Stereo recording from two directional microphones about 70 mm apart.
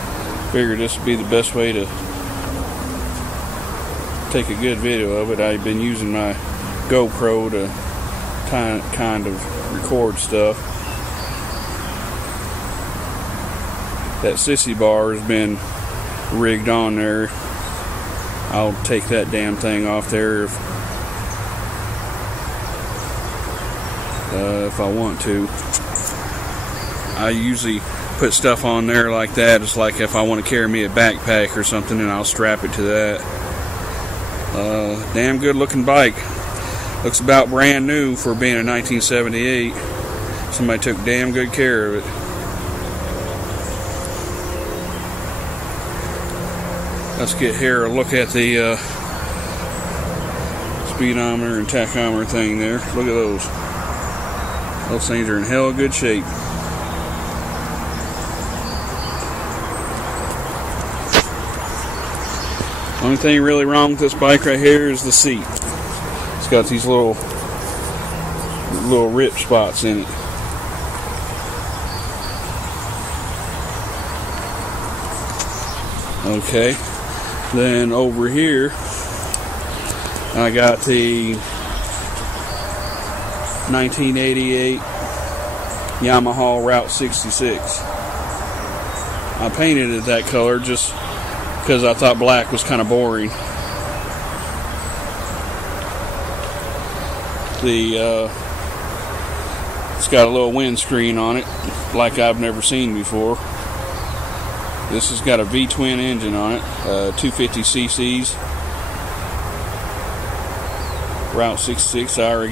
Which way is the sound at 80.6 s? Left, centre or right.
Left.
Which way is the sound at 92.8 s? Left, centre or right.
Left.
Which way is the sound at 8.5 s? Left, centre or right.
Centre.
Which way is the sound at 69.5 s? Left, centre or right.
Left.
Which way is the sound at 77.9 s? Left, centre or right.
Left.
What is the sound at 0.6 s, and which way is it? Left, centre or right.
Speech, centre.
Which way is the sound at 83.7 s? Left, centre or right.
Left.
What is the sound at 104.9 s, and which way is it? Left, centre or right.
Speech, centre.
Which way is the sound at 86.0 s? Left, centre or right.
Left.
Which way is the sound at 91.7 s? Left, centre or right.
Centre.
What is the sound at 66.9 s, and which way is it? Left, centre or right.
Speech, left.